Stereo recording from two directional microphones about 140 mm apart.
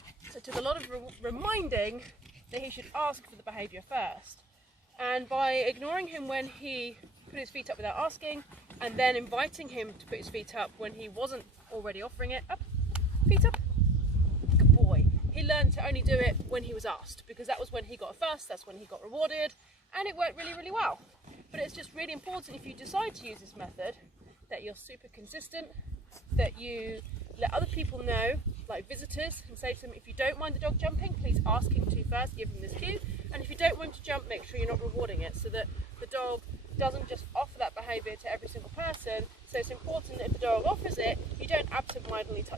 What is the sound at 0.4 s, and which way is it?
Speech, 5° right (ahead or behind).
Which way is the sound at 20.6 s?
5° right (ahead or behind).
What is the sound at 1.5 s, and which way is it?
Speech, 15° right (ahead or behind).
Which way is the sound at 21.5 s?
5° right (ahead or behind).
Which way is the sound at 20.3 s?
10° left (ahead or behind).